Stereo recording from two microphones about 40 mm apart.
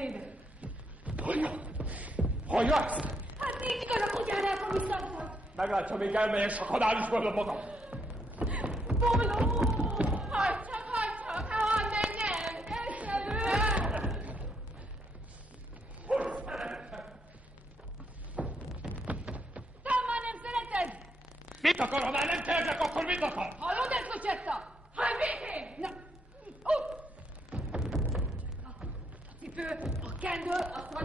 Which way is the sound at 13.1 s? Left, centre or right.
Right.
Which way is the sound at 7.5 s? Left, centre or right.
Right.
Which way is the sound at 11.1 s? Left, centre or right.
Right.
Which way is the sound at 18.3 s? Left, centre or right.
Right.